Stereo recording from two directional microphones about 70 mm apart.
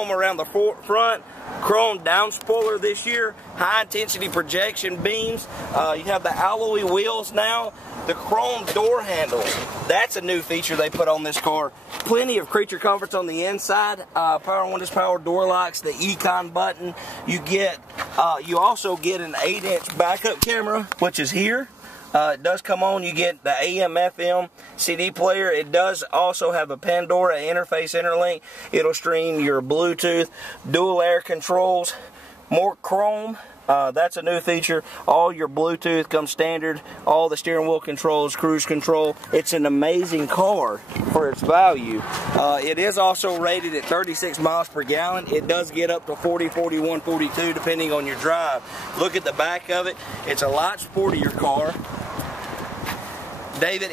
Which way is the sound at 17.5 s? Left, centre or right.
Centre.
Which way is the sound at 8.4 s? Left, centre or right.
Centre.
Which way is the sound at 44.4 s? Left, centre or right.
Left.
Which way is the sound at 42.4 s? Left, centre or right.
Left.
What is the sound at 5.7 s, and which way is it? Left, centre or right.
Speech, centre.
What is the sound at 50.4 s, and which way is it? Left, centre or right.
Speech, centre.